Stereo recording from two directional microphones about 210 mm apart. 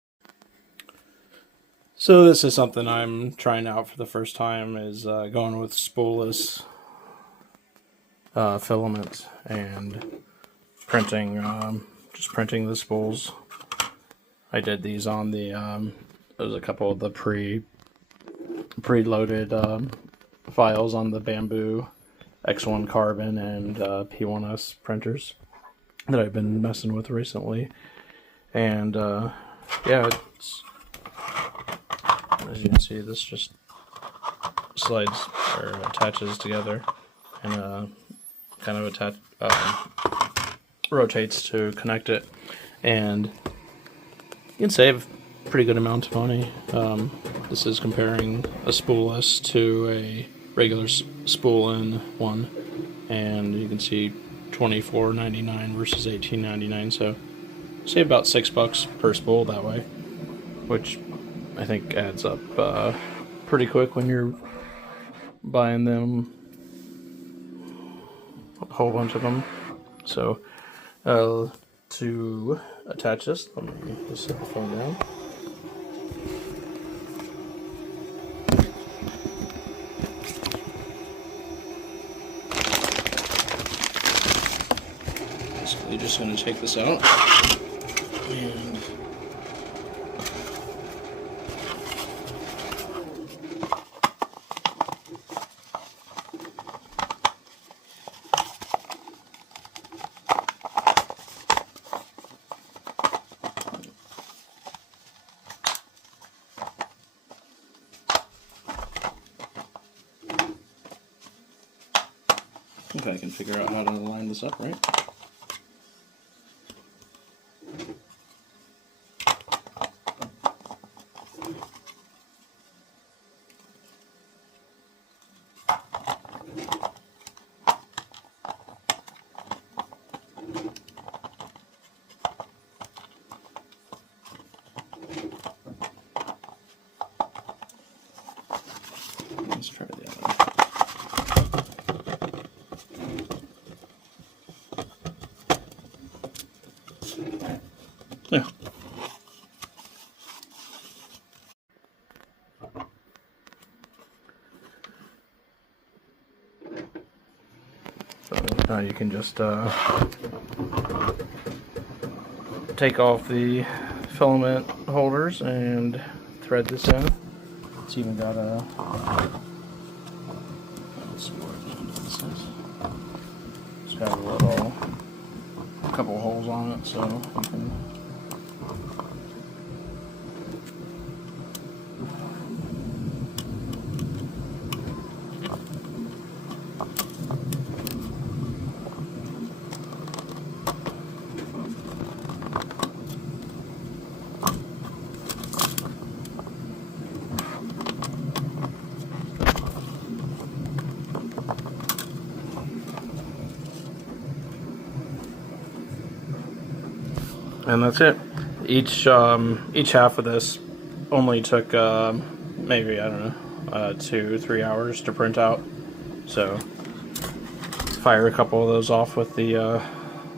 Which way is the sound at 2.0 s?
40° right (ahead or behind).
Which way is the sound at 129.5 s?
30° left (ahead or behind).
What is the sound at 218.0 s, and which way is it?
Speech, 5° left (ahead or behind).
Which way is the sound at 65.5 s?
5° right (ahead or behind).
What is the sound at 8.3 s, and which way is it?
Speech, 10° right (ahead or behind).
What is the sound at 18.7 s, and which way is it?
Speech, centre (ahead or behind).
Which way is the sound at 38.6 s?
20° left (ahead or behind).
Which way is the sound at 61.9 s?
5° right (ahead or behind).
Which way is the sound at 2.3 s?
30° right (ahead or behind).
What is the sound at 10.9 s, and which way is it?
Speech, 5° right (ahead or behind).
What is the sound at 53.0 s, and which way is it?
Speech, 25° right (ahead or behind).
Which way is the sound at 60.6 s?
5° right (ahead or behind).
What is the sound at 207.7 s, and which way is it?
Speech, 10° left (ahead or behind).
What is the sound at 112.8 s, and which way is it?
Speech, 35° left (ahead or behind).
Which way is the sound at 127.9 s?
25° left (ahead or behind).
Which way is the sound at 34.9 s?
25° left (ahead or behind).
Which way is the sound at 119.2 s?
30° left (ahead or behind).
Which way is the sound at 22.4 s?
5° left (ahead or behind).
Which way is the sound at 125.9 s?
30° left (ahead or behind).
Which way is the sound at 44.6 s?
Centre (ahead or behind).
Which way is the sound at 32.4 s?
20° left (ahead or behind).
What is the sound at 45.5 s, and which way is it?
Speech, 15° right (ahead or behind).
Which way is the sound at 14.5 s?
Centre (ahead or behind).